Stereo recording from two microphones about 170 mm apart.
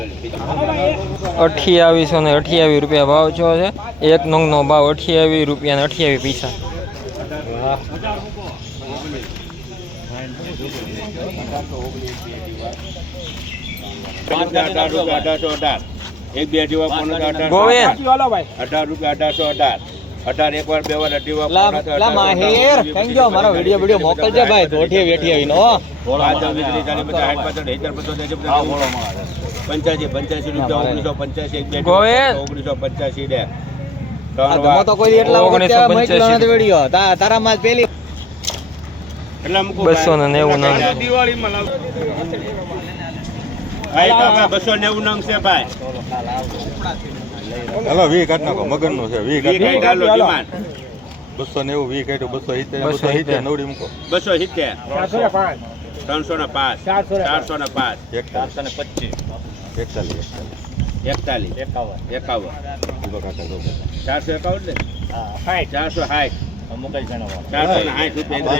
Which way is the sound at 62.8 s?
45° right (ahead or behind).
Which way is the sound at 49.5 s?
40° right (ahead or behind).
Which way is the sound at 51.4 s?
55° right (ahead or behind).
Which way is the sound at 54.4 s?
40° right (ahead or behind).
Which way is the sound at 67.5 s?
45° right (ahead or behind).